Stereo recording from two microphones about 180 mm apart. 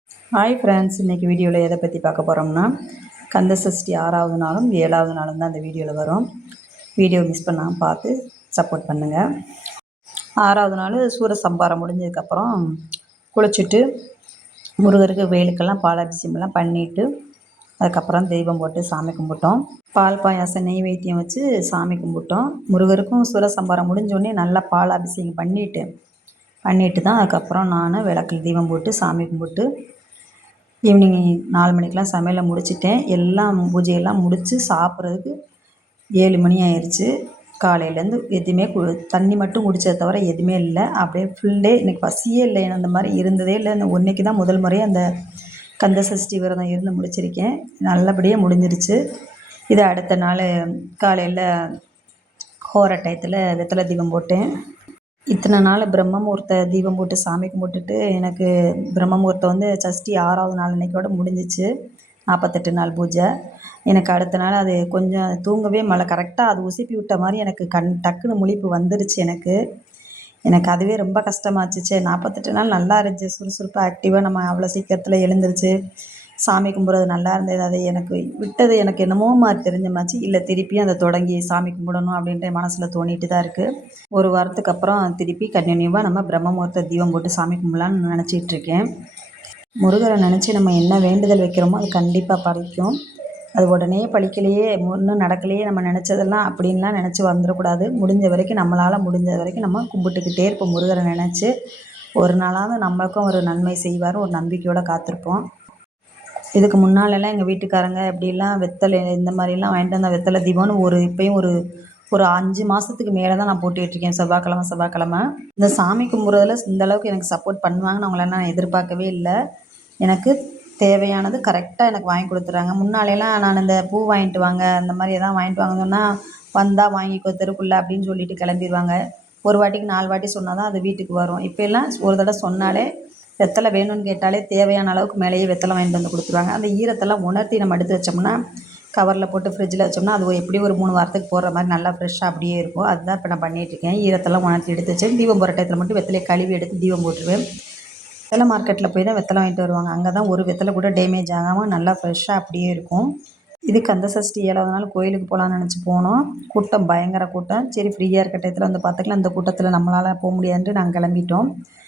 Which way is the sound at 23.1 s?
15° right (ahead or behind).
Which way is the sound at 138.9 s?
15° right (ahead or behind).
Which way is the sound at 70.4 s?
15° right (ahead or behind).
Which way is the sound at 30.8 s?
15° right (ahead or behind).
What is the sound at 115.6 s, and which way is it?
Speech, 15° right (ahead or behind).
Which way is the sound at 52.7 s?
15° right (ahead or behind).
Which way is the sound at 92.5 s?
20° right (ahead or behind).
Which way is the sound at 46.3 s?
15° right (ahead or behind).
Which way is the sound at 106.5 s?
15° right (ahead or behind).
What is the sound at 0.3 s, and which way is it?
Speech, 10° right (ahead or behind).